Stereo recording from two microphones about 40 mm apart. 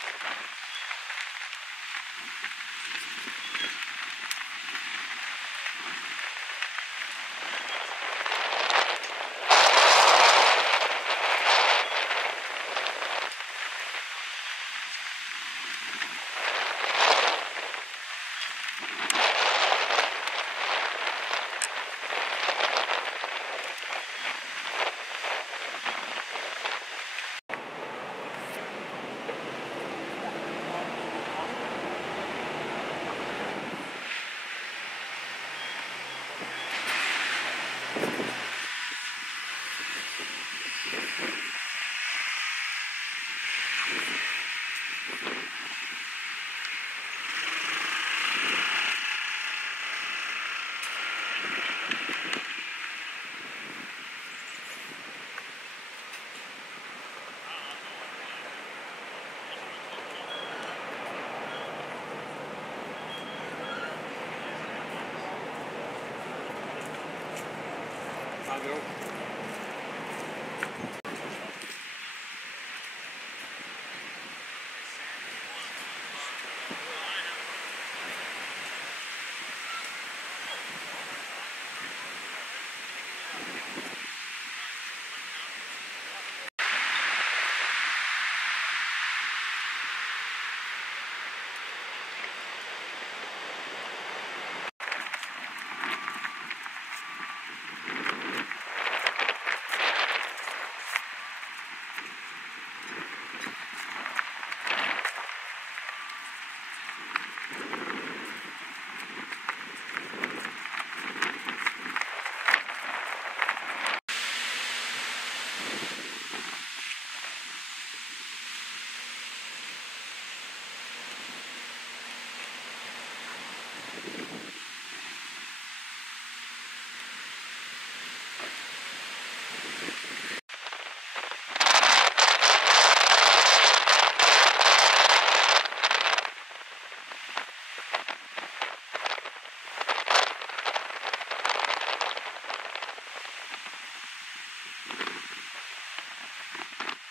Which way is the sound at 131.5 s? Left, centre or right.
Right.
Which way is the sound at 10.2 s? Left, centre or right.
Centre.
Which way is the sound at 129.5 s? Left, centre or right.
Centre.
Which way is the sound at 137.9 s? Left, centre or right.
Left.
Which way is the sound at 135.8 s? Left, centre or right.
Right.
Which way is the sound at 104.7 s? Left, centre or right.
Left.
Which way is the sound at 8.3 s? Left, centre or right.
Centre.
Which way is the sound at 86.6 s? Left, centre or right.
Centre.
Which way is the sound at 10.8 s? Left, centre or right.
Centre.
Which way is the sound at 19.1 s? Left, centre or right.
Centre.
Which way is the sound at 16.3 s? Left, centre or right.
Centre.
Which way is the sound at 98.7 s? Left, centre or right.
Centre.